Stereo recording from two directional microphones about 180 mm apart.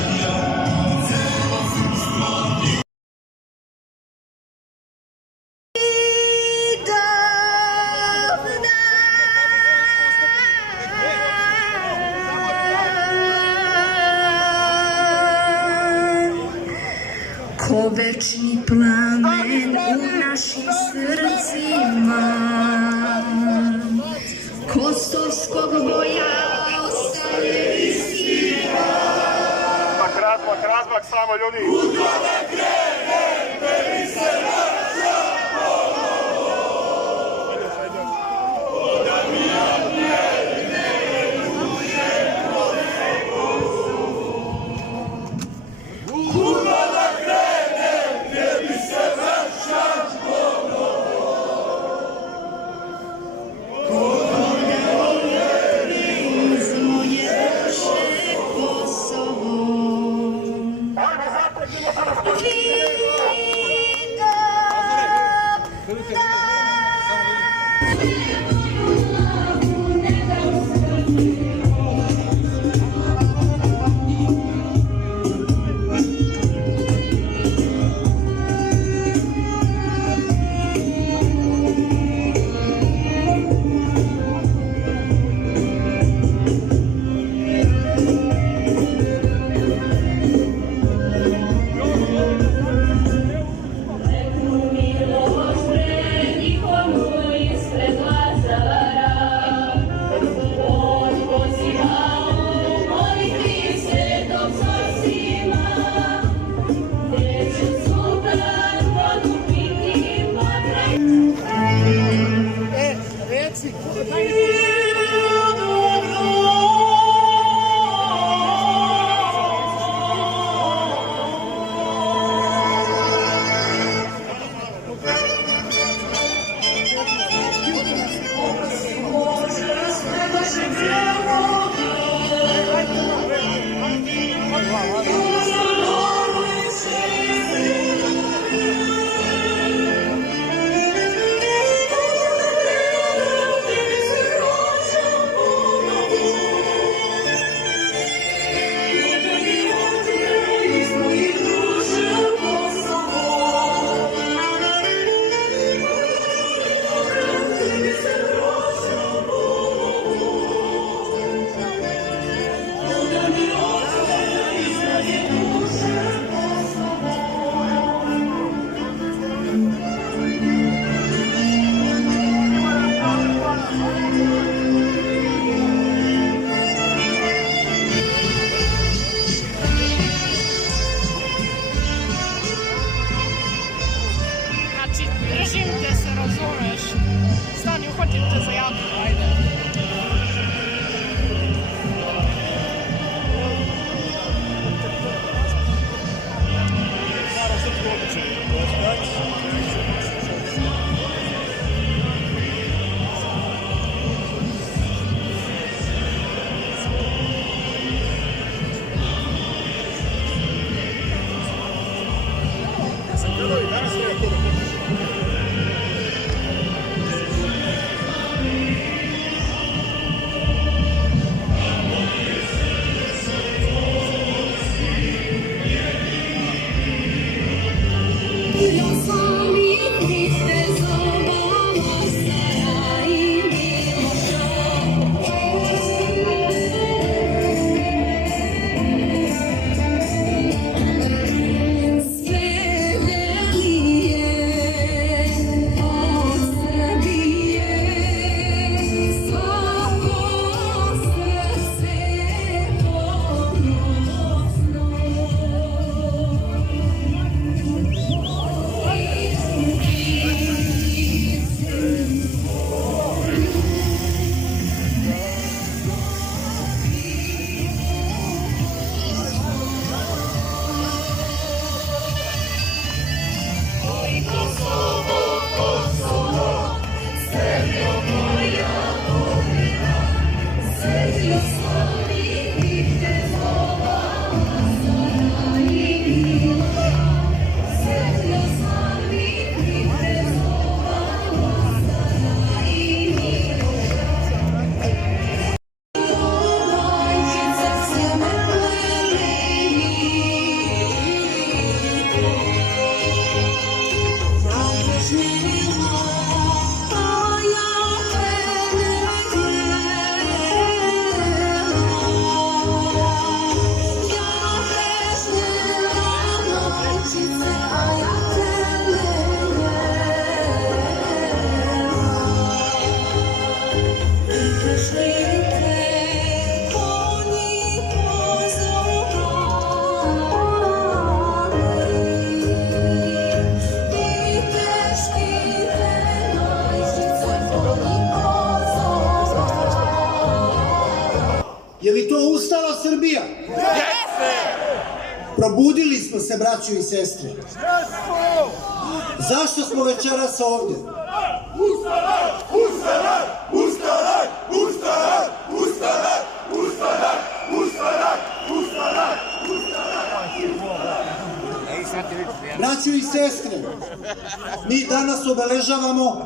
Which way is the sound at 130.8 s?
5° left (ahead or behind).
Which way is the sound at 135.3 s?
15° left (ahead or behind).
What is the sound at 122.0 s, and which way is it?
Music, 10° left (ahead or behind).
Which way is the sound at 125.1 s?
20° left (ahead or behind).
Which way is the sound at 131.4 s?
15° left (ahead or behind).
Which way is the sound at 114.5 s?
5° right (ahead or behind).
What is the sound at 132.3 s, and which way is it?
Music, 30° left (ahead or behind).